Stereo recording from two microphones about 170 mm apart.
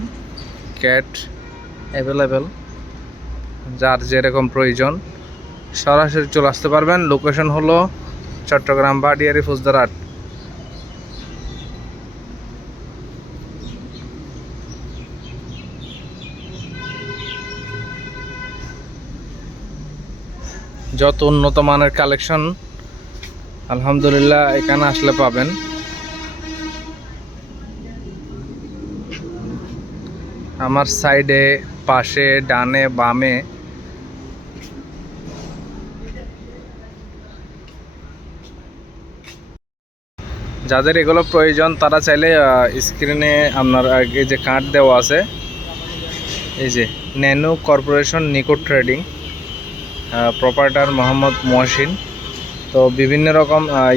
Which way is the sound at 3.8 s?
15° right (ahead or behind).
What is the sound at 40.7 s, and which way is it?
Speech, 5° right (ahead or behind).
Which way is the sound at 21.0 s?
35° right (ahead or behind).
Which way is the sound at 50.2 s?
5° left (ahead or behind).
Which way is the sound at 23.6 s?
40° right (ahead or behind).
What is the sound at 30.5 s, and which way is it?
Speech, 20° right (ahead or behind).